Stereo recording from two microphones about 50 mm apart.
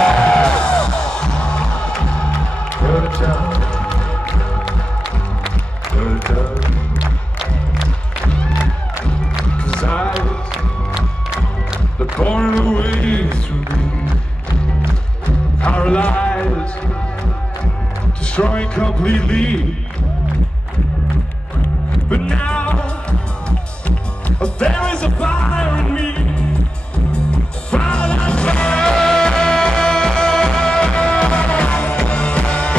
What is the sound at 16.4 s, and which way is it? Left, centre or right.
Music, left.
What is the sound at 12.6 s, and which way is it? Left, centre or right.
Music, left.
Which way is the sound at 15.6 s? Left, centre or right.
Left.